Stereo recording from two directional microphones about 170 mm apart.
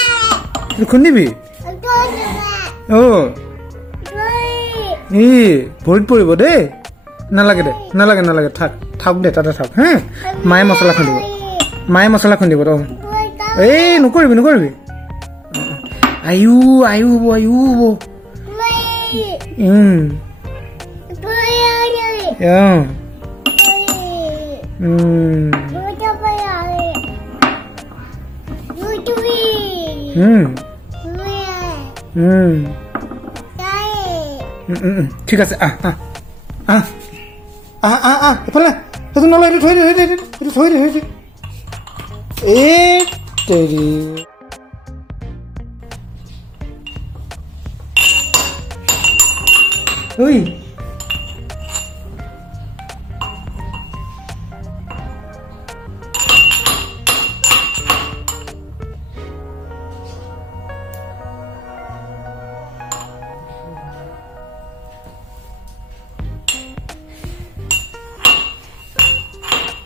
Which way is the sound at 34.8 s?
15° left (ahead or behind).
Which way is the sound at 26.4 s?
10° left (ahead or behind).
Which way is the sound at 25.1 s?
10° left (ahead or behind).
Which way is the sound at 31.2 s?
15° left (ahead or behind).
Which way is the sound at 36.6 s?
20° left (ahead or behind).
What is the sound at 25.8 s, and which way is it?
Music, 15° left (ahead or behind).